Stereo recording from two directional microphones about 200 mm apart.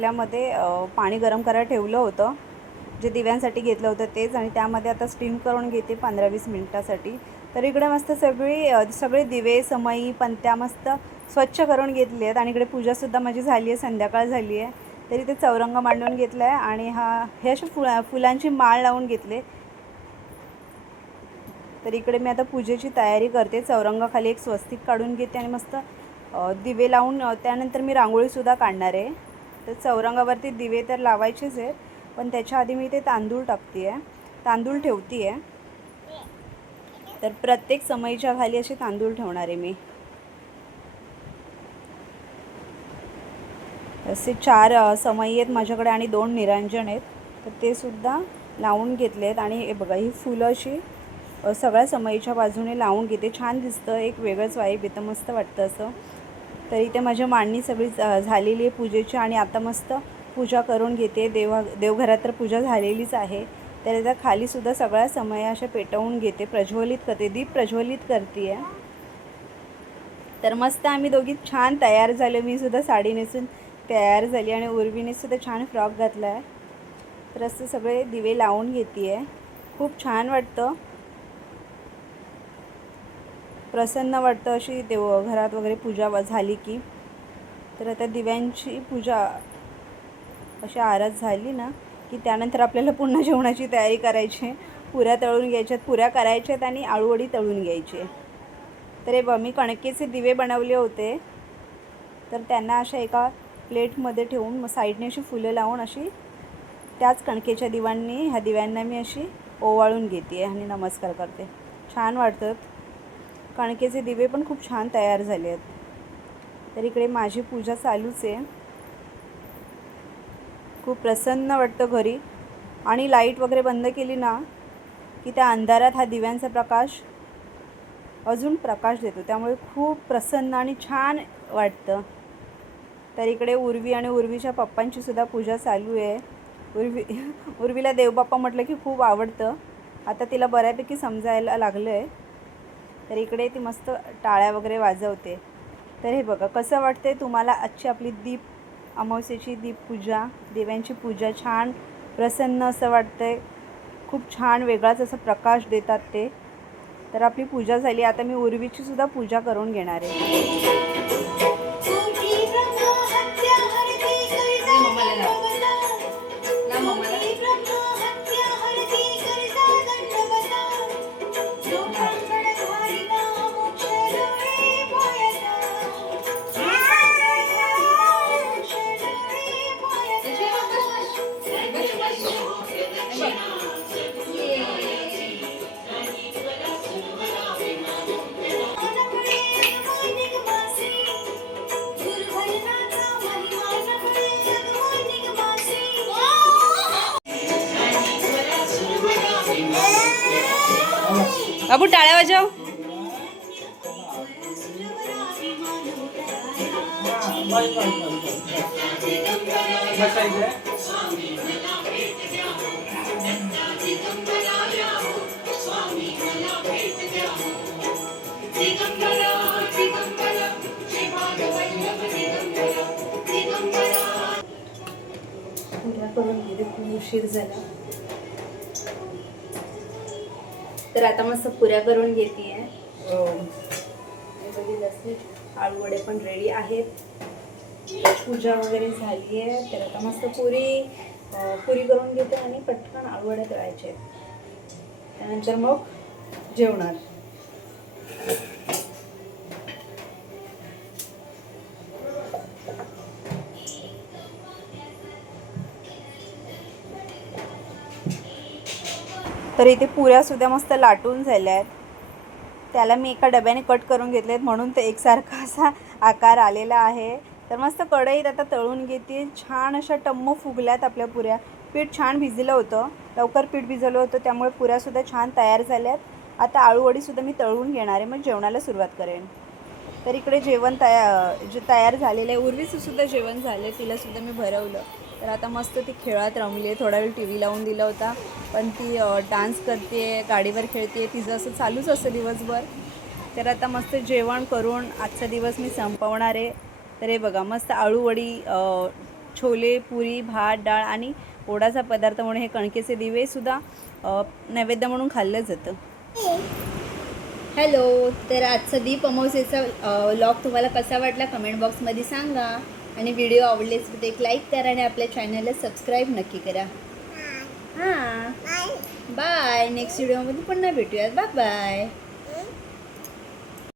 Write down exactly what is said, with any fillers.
त्यामध्ये पाणी गरम करायला ठेवलं होतं, जे दिव्यांसाठी घेतलं होतं तेच, आणि त्यामध्ये आता स्टीम करून घेते पंधरा वीस मिनटासाठी। तर इकडे मस्त सगळी सगळे दिवे समई पंत्या मस्त स्वच्छ करून घेतले आहेत, आणि इकडे पूजासुद्धा माझी झाली आहे, संध्याकाळ झाली आहे। तरी ते चौरंग मांडून घेतला आहे, आणि हा हे अशी फुला फुलांची माळ लावून घेतले। तर इकडे मी आता पूजेची तयारी करते। चौरंगाखाली एक स्वस्तिक काढून घेते आणि मस्त दिवे लावून त्यानंतर मी रांगोळीसुद्धा काढणार आहे। तर चौरंगावरती दिवे तर लावायचेच आहेत, पण त्याच्या आधी मी ते तांदूळ टाकते आहे, तांदूळ ठेवते आहे। तर प्रत्येक समईच्या खाली असे तांदूळ ठेवणार आहे मी। असे चार समई आहेत माझ्याकडे आणि दोन निरांजन आहेत, तर ते सुद्धा लावून घेतले आहेत। आणि हे बघा, ही फुलं अशी सगळ्या समईच्या बाजूने लावून घेते, छान दिसतं, एक वेगळंच वाईब येतं, मस्त वाटतं असं। तर इथे माझी मांडणी सगळी झालेली आहे पूजेची, आणि आता मस्त पूजा करून घेते। देवा देवघरात तर पूजा झालेलीच आहे, तर त्या खालीसुद्धा सगळ्या समया अशा पेटवून घेते, प्रज्वलित करते, दीप प्रज्वलित करते आहे। तर मस्त आम्ही दोघी छान तयार झालो, मी सुद्धा साडी नेसून तयार झाली, आणि उर्वीने सुद्धा छान फ्रॉक घातला आहे। तर असं सगळे दिवे लावून घेते आहे, खूप छान वाटतं, प्रसन्न वाटतं अशी देव घरात वगैरे पूजा झाली की। तर आता दिव्यांची पूजा अशी आरत झाली ना की त्यानंतर आपल्याला पुन्हा जेवणाची तयारी करायची, पुऱ्या तळून घ्यायच्यात, पुऱ्या करायच्यात आणि आळूवडी तळून घ्यायची। तर हे ब मी कणकेचे दिवे बनवले होते, तर त्यांना अशा एका प्लेटमध्ये ठेवून मग साईडने अशी फुलं लावून अशी त्याच कणकेच्या दिव्यांनी ह्या दिव्यांना मी अशी ओवाळून घेते आणि नमस्कार करते, छान वाटतात। कणकेचे दिवे पण खूप छान तयार झाले आहेत। तर इकडे माझी पूजा चालूच आहे, खूप प्रसन्न वाटतं घरी, आणि लाईट वगैरे बंद केली ना की त्या अंधारात हा दिव्यांचा प्रकाश अजून प्रकाश देतो, त्यामुळे खूप प्रसन्न आणि छान वाटतं। तर इकडे उर्वी आणि उर्वीच्या पप्पांची सुद्धा पूजा चालू आहे। उर्वी उर्वीला देवबाप्पा म्हटलं की खूप आवडतं, आता तिला बऱ्यापैकी समजायला लागलं आहे। तर इकडे ती मस्त टाळ्या वगैरे वाजवते। तर हे बघा कसं वाटते तुम्हाला आजची आपली दीप अमावस्येची दीपपूजा, दिव्यांची पूजा, छान प्रसन्न असं वाटतंय, खूप छान वेगळाच असा प्रकाश देतात ते। तर आपली पूजा झाली, आता मी उर्वीची सुद्धा पूजा करून घेणार आहे। बाबू टाळ्या वाजव. पूजा करून गेले, खूप उशीर झाला. तर आता मस्त पुऱ्या करून घेते. आळू वडे पण रेडी आहेत. पूजा वगैरे झाली आहे. तर आता मस्त पुरी पुरी करून घेते आणि पटकन आळू वडे तळायचे. त्यानंतर मग जेवणार. तर इथे पुऱ्या सुद्धा मस्त लाटून झाल्या आहेत. त्याला मी एका डब्याने कट करून घेतलेत म्हणून ते एकसारखा असा आकार आलेला आहे. तर मस्त कढईत आता तळून घेते. छान अशा टम्म फुगल्यात आपल्या पुऱ्या. पीठ छान भिजलं होतं, लवकर पीठ भिजवलं होतं, त्यामुळे पुऱ्यासुद्धा छान तयार झाल्यात. आता आळूवडीसुद्धा मी तळून घेणार आहे, मग जेवणाला सुरुवात करेन. तर इकडे जेवण तयार जे तयार झालेलं आहे. उर्वीचंसुद्धा जेवण झालं, तिलासुद्धा मी भरवलं. तर आता मस्त ती खेळात रमली आहे. थोडा वेळ टी व्ही लावून दिला होता, पण ती डान्स करते, गाडीवर खेळते, तिचं असं चालूच असतं दिवसभर. तर आता मस्त जेवण करून आजचा दिवस मी संपवणार आहे. तर हे बघा मस्त आळूवडी, छोले, पुरी, भात, डाळ आणि गोडाचा पदार्थ म्हणून हे कणकेचे दिवेसुद्धा नैवेद्य म्हणून खाल्लं जातं. हॅलो, तर आजचा दीप अमावस्येचा व्लॉग तुम्हाला कसा वाटला कमेंट बॉक्समध्ये सांगा. आणि व्हिडिओ आवडलेच तर एक लाईक करा आणि आपल्या चॅनलला सबस्क्राईब नक्की करा. हां, बाय. नेक्स्ट व्हिडिओमध्ये पुन्हा भेटूयात. Bye bye.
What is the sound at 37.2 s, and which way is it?
A woman's voice, 10° right (ahead or behind).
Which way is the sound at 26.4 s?
10° right (ahead or behind).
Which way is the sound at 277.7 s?
15° right (ahead or behind).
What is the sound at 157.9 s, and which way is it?
Speech, 10° right (ahead or behind).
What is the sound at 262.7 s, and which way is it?
A woman's voice, 15° right (ahead or behind).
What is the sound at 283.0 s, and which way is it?
Speech, 35° right (ahead or behind).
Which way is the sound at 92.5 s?
10° right (ahead or behind).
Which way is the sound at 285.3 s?
20° right (ahead or behind).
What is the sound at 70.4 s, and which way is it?
A woman's voice, 10° right (ahead or behind).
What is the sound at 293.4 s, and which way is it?
Speech, 10° right (ahead or behind).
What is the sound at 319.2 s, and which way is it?
A woman's voice, 5° left (ahead or behind).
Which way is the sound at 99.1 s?
10° right (ahead or behind).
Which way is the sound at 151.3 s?
5° right (ahead or behind).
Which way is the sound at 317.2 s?
10° left (ahead or behind).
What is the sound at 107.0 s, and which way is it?
A woman's voice, 10° right (ahead or behind).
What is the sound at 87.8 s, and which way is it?
A woman's voice, 10° right (ahead or behind).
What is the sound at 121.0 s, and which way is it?
A woman's voice, 10° right (ahead or behind).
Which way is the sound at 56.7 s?
10° right (ahead or behind).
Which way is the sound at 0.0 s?
10° right (ahead or behind).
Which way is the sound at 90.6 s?
10° right (ahead or behind).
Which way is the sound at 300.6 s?
5° right (ahead or behind).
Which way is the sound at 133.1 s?
10° right (ahead or behind).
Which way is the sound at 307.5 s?
5° left (ahead or behind).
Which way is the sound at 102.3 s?
10° right (ahead or behind).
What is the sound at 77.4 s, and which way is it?
A woman's voice, 10° right (ahead or behind).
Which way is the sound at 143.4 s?
10° right (ahead or behind).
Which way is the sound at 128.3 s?
10° right (ahead or behind).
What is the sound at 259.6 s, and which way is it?
A woman's voice, 10° right (ahead or behind).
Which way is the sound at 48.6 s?
5° right (ahead or behind).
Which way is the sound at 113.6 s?
10° right (ahead or behind).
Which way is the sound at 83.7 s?
10° right (ahead or behind).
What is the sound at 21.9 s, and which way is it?
A woman's voice, 10° right (ahead or behind).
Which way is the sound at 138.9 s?
10° right (ahead or behind).